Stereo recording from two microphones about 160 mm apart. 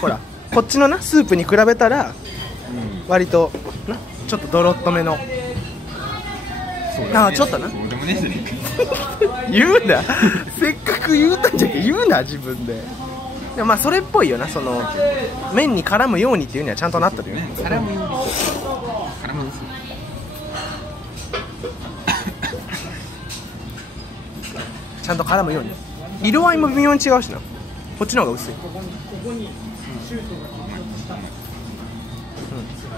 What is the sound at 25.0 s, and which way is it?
Speech, 25° left (ahead or behind).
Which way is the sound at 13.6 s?
10° left (ahead or behind).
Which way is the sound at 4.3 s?
10° left (ahead or behind).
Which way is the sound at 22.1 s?
70° right (ahead or behind).